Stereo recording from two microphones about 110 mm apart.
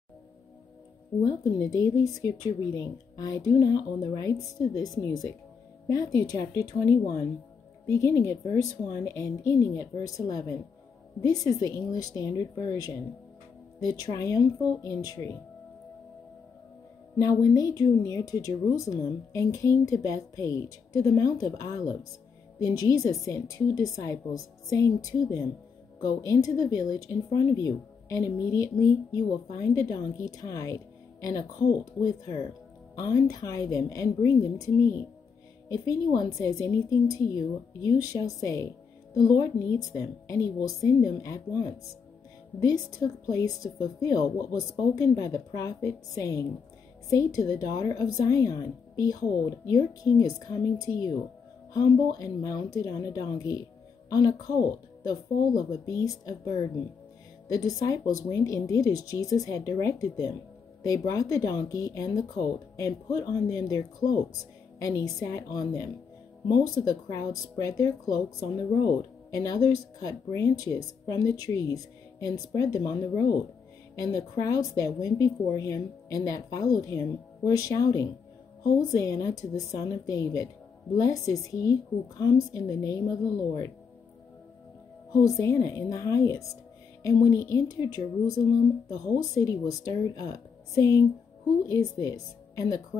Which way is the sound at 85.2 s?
30° left (ahead or behind).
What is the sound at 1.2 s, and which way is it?
A woman's voice, 30° left (ahead or behind).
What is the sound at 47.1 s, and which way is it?
Speech, 30° left (ahead or behind).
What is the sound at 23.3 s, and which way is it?
Speech, 35° left (ahead or behind).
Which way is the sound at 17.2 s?
30° left (ahead or behind).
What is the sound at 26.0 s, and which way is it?
Speech, 35° left (ahead or behind).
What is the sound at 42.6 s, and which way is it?
A woman's voice, 30° left (ahead or behind).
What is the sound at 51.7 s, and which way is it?
A woman's voice, 35° left (ahead or behind).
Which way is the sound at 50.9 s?
25° right (ahead or behind).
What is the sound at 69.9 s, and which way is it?
Speech, 30° left (ahead or behind).